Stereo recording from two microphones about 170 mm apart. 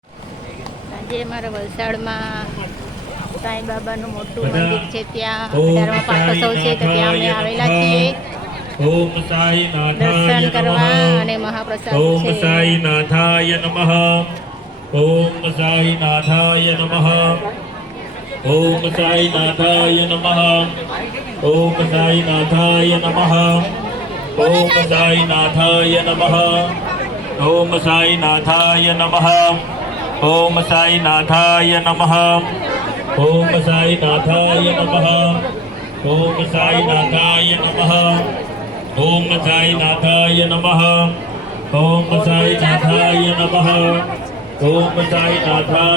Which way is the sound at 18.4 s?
15° right (ahead or behind).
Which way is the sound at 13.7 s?
10° right (ahead or behind).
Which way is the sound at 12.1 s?
15° right (ahead or behind).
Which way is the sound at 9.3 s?
30° right (ahead or behind).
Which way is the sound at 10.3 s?
Centre (ahead or behind).